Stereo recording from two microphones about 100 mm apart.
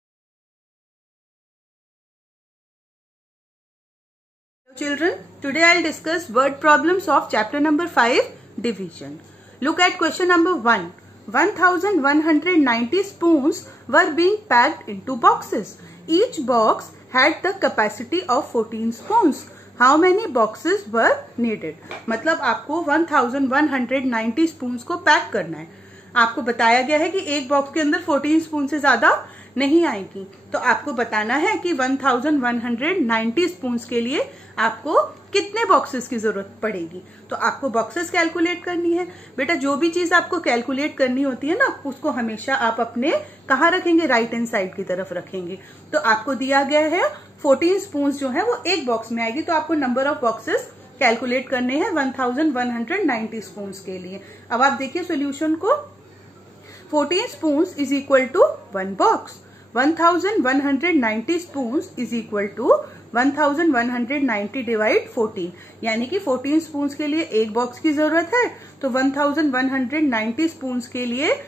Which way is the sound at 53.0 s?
30° left (ahead or behind).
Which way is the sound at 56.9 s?
35° left (ahead or behind).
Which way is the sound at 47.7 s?
25° left (ahead or behind).